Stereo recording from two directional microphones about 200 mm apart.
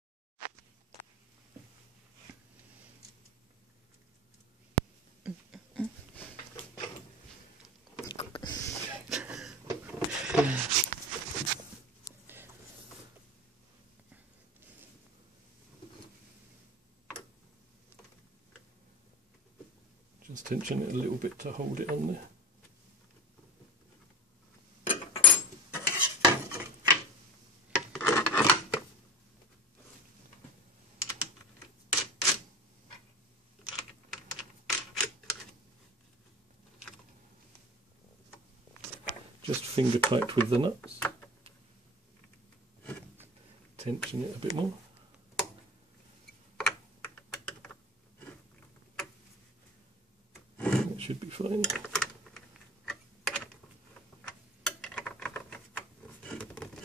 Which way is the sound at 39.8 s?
30° right (ahead or behind).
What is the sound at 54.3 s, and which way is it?
Tick-tock, 5° left (ahead or behind).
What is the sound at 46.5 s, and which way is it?
Typing, 5° left (ahead or behind).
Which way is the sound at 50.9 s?
30° right (ahead or behind).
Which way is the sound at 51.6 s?
5° left (ahead or behind).